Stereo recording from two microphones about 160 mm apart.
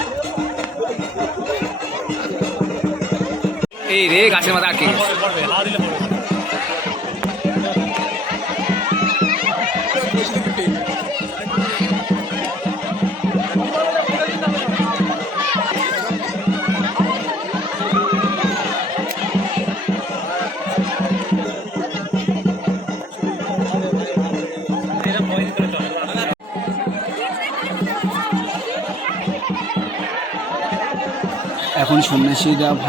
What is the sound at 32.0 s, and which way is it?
Speech, centre (ahead or behind).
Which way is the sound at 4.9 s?
25° right (ahead or behind).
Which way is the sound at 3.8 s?
Centre (ahead or behind).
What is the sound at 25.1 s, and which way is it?
Music, 90° right.